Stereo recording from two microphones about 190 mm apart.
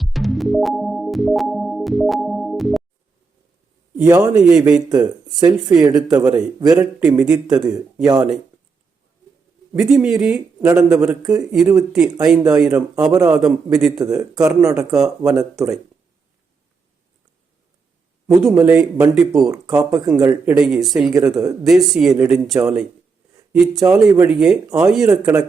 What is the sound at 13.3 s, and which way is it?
Speech, centre (ahead or behind).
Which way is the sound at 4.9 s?
20° right (ahead or behind).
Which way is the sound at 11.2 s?
20° right (ahead or behind).